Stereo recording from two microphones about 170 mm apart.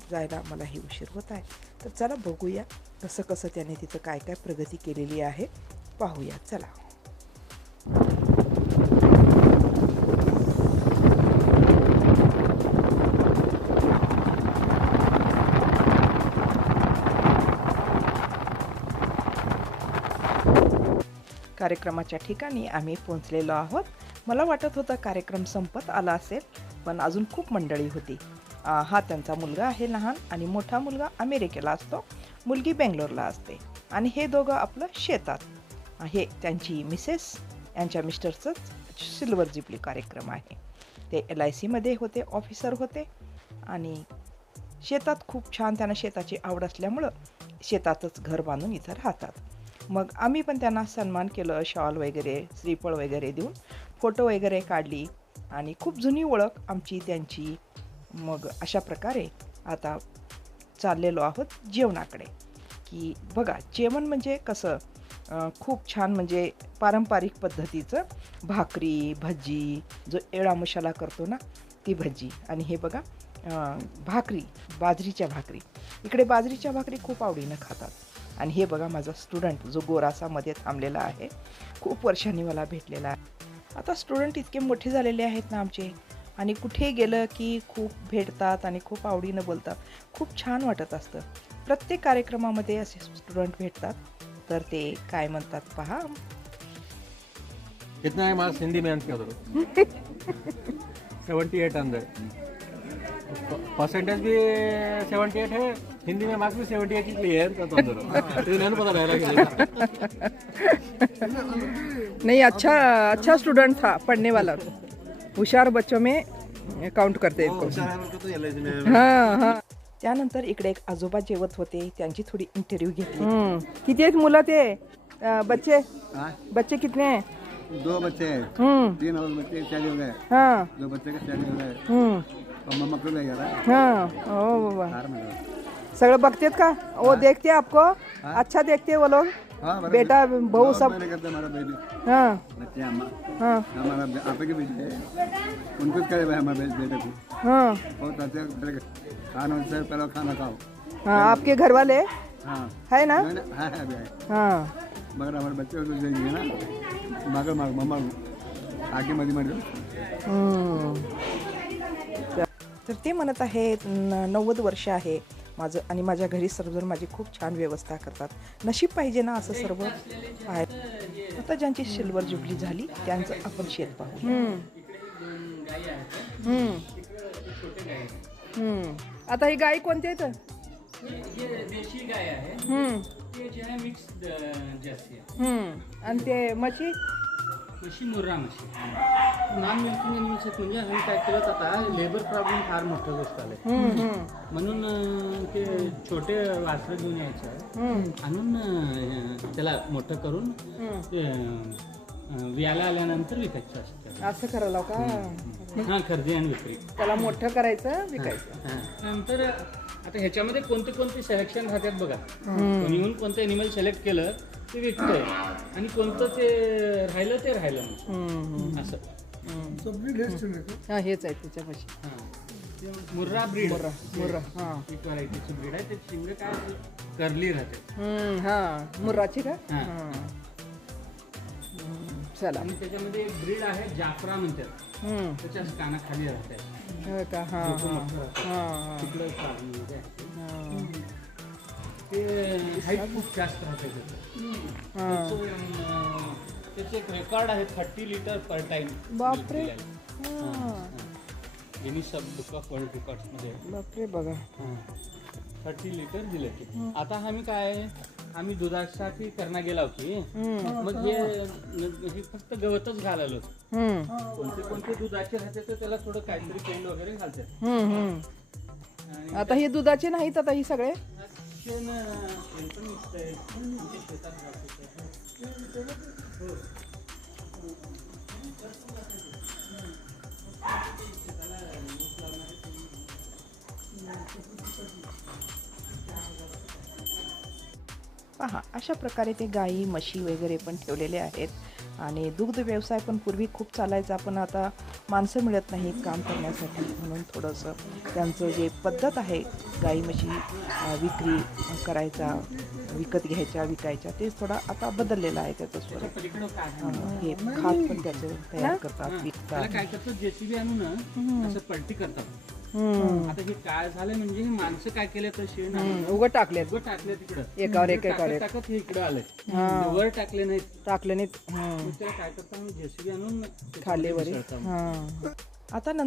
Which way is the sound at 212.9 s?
50° left (ahead or behind).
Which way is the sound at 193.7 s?
15° right (ahead or behind).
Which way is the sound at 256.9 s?
30° left (ahead or behind).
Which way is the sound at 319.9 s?
65° left (ahead or behind).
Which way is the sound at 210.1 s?
65° left (ahead or behind).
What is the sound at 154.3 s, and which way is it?
Speech, 15° right (ahead or behind).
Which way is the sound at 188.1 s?
75° left (ahead or behind).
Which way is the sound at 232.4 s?
5° right (ahead or behind).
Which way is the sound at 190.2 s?
25° left (ahead or behind).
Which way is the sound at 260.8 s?
25° left (ahead or behind).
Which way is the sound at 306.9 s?
Centre (ahead or behind).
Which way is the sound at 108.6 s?
25° right (ahead or behind).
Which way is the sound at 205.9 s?
35° left (ahead or behind).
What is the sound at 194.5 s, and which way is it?
Speech, 25° left (ahead or behind).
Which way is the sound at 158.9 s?
10° left (ahead or behind).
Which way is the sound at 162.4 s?
15° right (ahead or behind).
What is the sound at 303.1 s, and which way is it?
Speech, centre (ahead or behind).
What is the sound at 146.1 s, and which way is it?
Speech, 10° left (ahead or behind).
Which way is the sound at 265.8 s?
25° right (ahead or behind).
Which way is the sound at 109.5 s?
5° left (ahead or behind).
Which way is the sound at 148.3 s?
10° left (ahead or behind).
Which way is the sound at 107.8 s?
5° left (ahead or behind).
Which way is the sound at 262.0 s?
45° left (ahead or behind).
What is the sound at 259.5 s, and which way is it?
Speech, 35° left (ahead or behind).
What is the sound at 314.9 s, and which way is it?
Speech, 75° left (ahead or behind).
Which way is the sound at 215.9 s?
60° left (ahead or behind).